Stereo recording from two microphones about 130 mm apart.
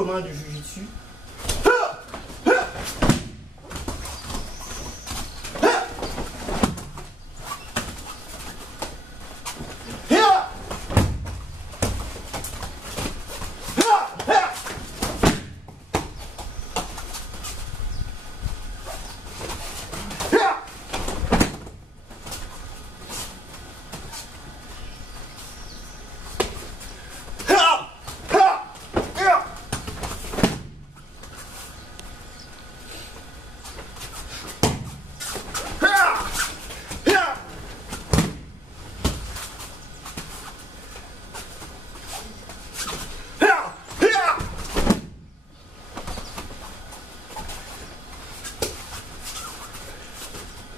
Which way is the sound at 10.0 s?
Centre (ahead or behind).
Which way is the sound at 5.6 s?
Centre (ahead or behind).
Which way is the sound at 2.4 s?
Centre (ahead or behind).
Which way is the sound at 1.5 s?
5° left (ahead or behind).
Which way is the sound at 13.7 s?
Centre (ahead or behind).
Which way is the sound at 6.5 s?
20° left (ahead or behind).